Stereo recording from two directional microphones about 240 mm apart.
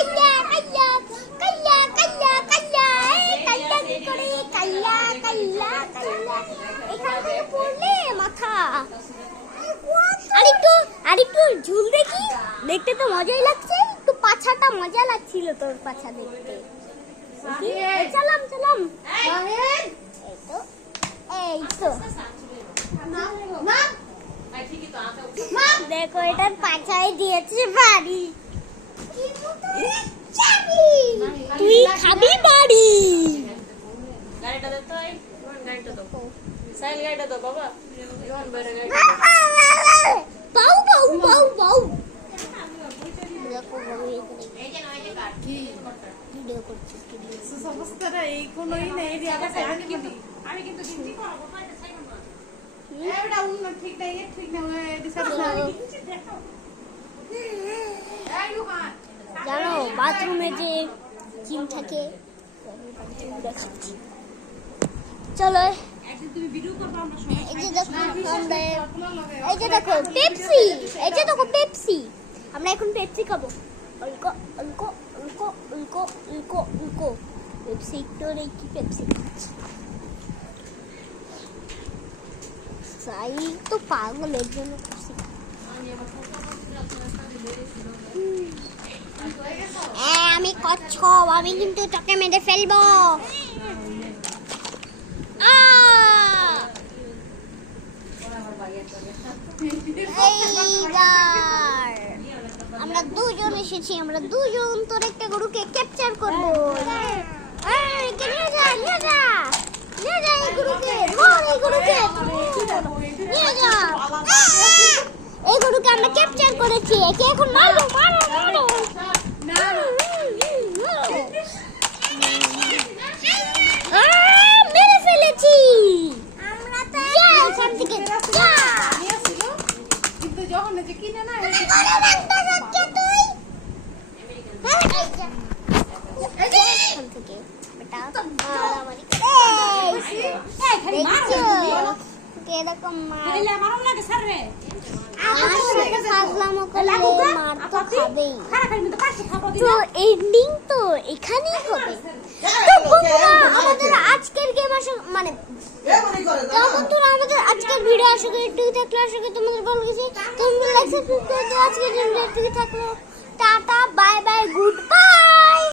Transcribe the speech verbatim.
ঝুল দেখি, দেখতে তো মজাই লাগছে, একটু পাছাটা মজা লাগছিল তোর পাছা দেখতে। চালাম চালাম এই তো দেখো এটার পাছায় দিয়েছে বাড়ি। তুই খাবি বাড়ি। গাড়িটা দে তো, গাড়িটা দাও, সাইল গাড়িটা দাও বাবা। এখন বাইরে গাড়ি বাউ বাউ বাউ বাউ। দেখো এই যে নয় যে কাট কি ভিডিও করছিস কি সমস্তটা এই কোনই নেই রে। আমি কিন্তু আমি কিন্তু গিনতি করব কয়টা ছাই না এবড়া উন্ন ঠিক নাই এ ঠিক না ওই ডিসাইড না গিনতি দেখো। এই লুকা জানো বাথরুমে যে চিম থাকে দেখাচ্ছি, চলো একদিন তুমি ভিডিও করবে আমরা সবাই। এই যে দেখো এই যে দেখো পেপসি, এই যে দেখো পেপসি, আমরা এখন পেপসি খাবো। উলকো উলকো উলকো উলকো উলকো উলকো পেপসি তো রে কি পেপসি খাচ্ছি। সাই তো পাগল এর জন্য পেপসি। আমি কচ্ছপ, আমি কিন্তু তোকে মেরে ফেলবো। আমরা দুজন এসেছি, আমরা দুজন তোর একটা গরুকে ক্যাপচার করবো। এই গরুকে আমরা ক্যাপচার করেছি, একে এখন মারবো মারো মারো। মেরে ফেলেছি আমরা তো এখান থেকে। কিন্তু যখন যে কিনে না এই থেকে বেটা মারামারি এই খালি মারো কে এরকম মার তাহলে মারো লাগে স্যার রে। তো এন্ডিং তো এখানেই হবে। তো বন্ধুরা আমাদের আজকের গেম আসলে মানে তো বন্ধুরা আমাদের আজকের ভিডিও আশা করি একটু থাকলে আশা করি তোমাদের ভালো লেগেছে। তোমরা লাইক সাবস্ক্রাইব করে আজকের জন্য একটু থাকলো। Tata bye bye good bye.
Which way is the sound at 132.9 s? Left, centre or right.
Centre.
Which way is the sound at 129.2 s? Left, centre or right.
Centre.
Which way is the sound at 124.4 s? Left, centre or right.
Right.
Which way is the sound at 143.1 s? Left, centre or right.
Centre.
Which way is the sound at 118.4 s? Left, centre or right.
Right.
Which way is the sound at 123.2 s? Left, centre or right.
Right.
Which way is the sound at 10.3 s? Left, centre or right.
Right.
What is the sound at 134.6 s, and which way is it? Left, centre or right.
Children playing, left.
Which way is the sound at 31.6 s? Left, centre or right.
Right.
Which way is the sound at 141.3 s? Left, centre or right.
Centre.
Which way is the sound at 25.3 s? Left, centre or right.
Centre.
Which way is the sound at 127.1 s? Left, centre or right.
Centre.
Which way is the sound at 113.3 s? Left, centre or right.
Centre.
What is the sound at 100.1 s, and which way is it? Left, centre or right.
Child singing, right.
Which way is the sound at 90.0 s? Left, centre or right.
Centre.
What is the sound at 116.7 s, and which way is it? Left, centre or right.
A child's voice, centre.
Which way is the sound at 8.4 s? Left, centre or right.
Centre.